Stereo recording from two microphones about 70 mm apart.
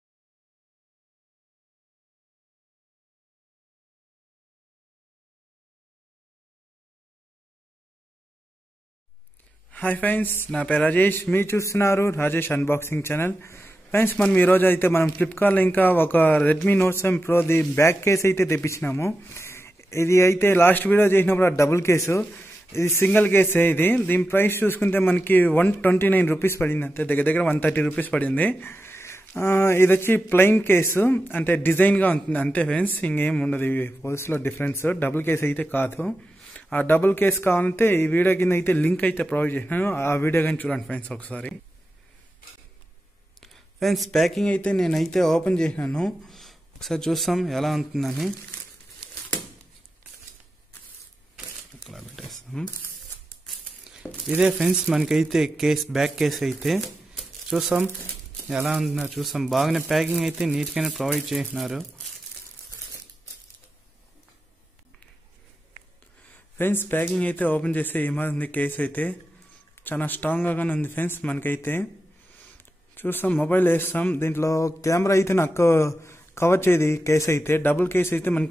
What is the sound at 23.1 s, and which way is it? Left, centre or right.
A man's voice, left.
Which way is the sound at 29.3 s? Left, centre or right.
Left.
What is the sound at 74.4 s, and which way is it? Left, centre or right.
Speech, left.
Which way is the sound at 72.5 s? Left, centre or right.
Left.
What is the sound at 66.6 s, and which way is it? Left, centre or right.
Speech, left.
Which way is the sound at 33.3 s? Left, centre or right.
Centre.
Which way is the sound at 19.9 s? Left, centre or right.
Left.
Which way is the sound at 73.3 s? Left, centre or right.
Left.